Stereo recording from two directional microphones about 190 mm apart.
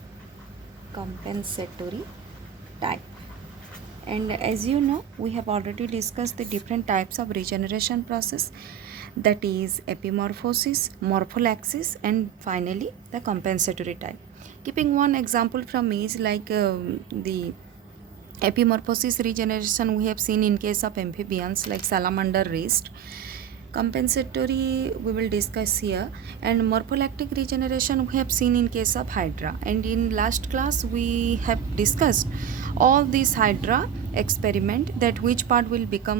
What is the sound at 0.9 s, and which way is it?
A woman's voice, 25° right (ahead or behind).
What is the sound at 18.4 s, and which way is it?
A woman's voice, 55° right (ahead or behind).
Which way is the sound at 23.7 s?
55° right (ahead or behind).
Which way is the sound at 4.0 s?
30° right (ahead or behind).